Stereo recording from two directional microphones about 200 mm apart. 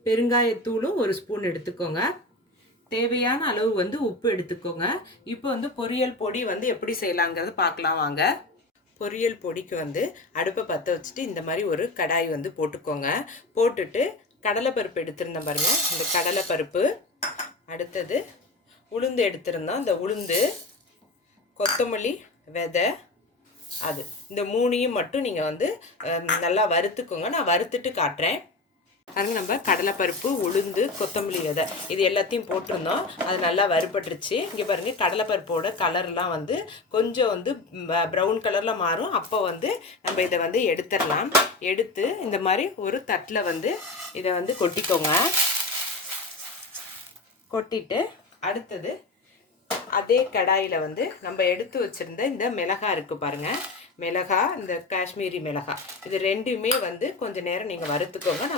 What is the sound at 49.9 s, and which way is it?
Speech, 50° left (ahead or behind).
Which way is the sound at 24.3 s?
35° left (ahead or behind).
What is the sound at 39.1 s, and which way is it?
Speech, 25° left (ahead or behind).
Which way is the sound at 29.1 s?
45° left (ahead or behind).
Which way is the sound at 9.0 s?
35° left (ahead or behind).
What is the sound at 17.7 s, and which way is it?
Speech, 35° left (ahead or behind).